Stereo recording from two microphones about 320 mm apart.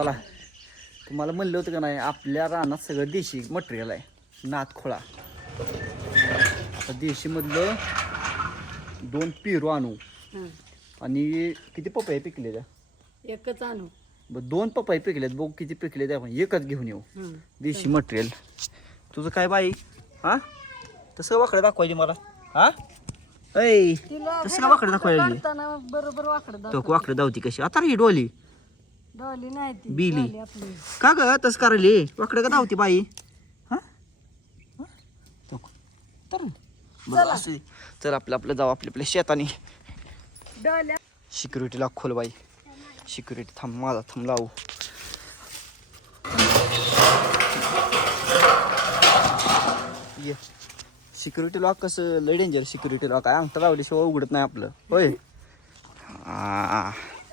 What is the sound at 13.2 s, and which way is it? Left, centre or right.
Speech, centre.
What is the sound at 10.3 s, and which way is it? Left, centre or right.
Speech, centre.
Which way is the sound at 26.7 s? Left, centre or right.
Centre.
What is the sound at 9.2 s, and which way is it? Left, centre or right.
Speech, centre.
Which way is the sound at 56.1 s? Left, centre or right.
Centre.